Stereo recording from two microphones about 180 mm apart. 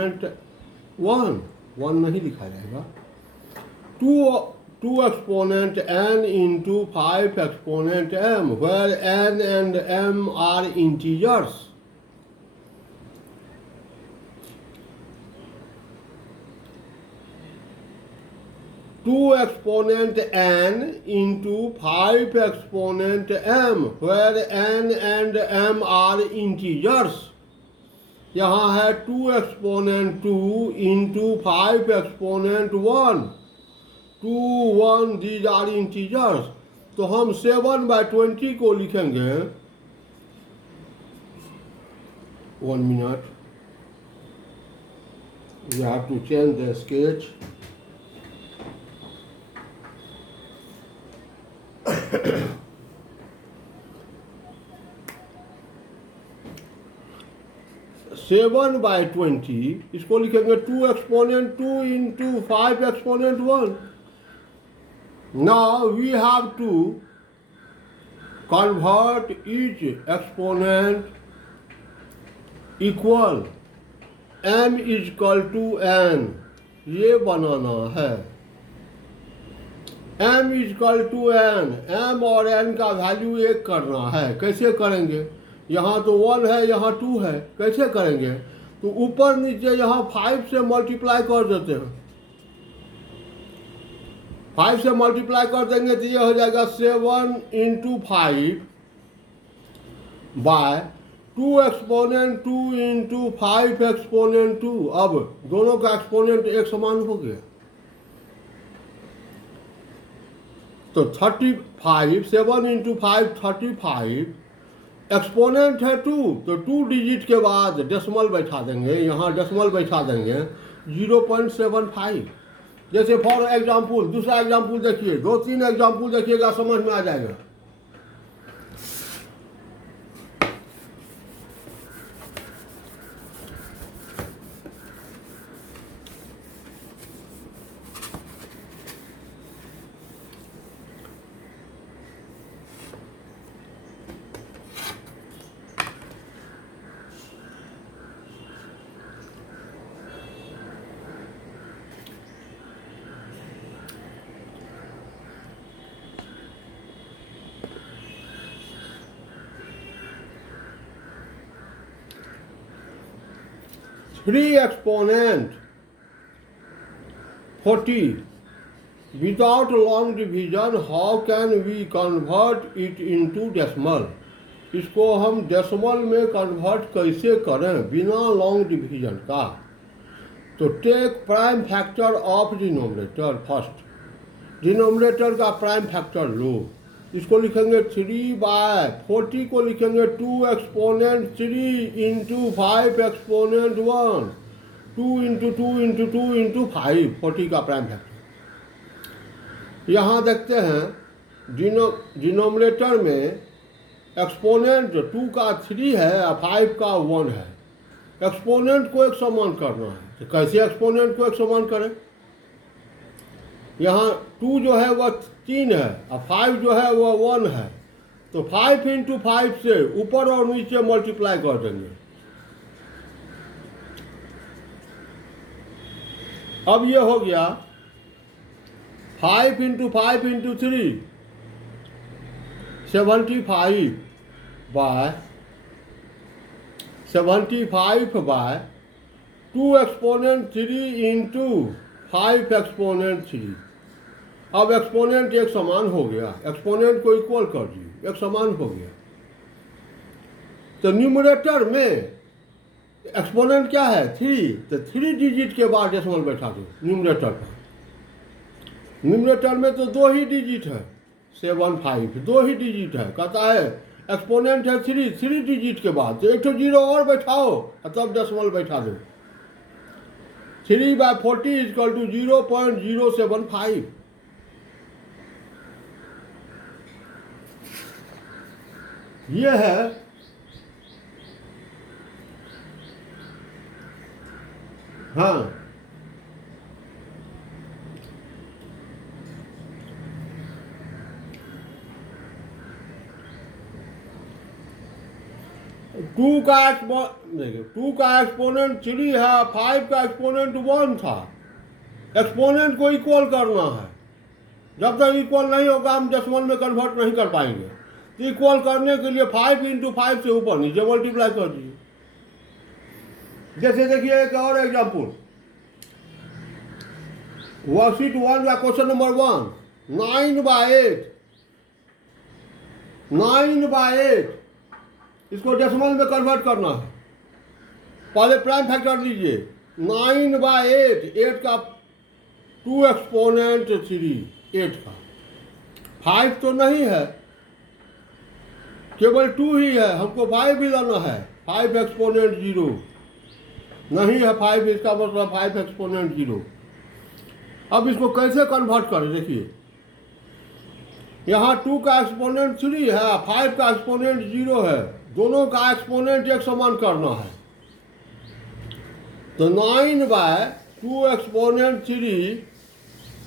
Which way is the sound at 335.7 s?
35° right (ahead or behind).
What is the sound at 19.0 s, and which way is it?
Speech, 30° right (ahead or behind).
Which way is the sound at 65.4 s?
30° right (ahead or behind).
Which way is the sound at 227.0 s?
35° right (ahead or behind).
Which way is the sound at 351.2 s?
35° right (ahead or behind).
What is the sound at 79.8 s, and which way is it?
A man's voice, 30° right (ahead or behind).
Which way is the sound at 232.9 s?
35° right (ahead or behind).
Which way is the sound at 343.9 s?
40° right (ahead or behind).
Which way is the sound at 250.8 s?
35° right (ahead or behind).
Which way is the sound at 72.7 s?
30° right (ahead or behind).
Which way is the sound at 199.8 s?
35° right (ahead or behind).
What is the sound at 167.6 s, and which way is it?
Speech, 35° right (ahead or behind).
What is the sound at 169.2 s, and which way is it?
Speech, 35° right (ahead or behind).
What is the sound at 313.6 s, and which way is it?
A man's voice, 45° right (ahead or behind).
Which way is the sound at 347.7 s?
30° right (ahead or behind).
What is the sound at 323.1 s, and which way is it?
A man's voice, 40° right (ahead or behind).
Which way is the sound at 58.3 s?
35° right (ahead or behind).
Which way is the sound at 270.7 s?
35° right (ahead or behind).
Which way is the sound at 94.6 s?
30° right (ahead or behind).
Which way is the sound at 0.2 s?
35° right (ahead or behind).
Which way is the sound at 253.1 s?
35° right (ahead or behind).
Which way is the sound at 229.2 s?
35° right (ahead or behind).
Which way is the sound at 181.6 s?
35° right (ahead or behind).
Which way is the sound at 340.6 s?
40° right (ahead or behind).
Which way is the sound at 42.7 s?
30° right (ahead or behind).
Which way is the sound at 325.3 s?
45° right (ahead or behind).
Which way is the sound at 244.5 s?
35° right (ahead or behind).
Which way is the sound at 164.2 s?
40° right (ahead or behind).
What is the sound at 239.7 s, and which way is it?
A man's voice, 35° right (ahead or behind).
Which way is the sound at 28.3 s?
30° right (ahead or behind).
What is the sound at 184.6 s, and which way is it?
Speech, 35° right (ahead or behind).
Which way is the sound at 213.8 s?
35° right (ahead or behind).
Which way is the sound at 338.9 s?
35° right (ahead or behind).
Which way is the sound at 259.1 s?
35° right (ahead or behind).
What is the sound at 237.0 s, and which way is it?
A man's voice, 30° right (ahead or behind).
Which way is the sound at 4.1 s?
35° right (ahead or behind).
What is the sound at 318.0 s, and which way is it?
A man's voice, 40° right (ahead or behind).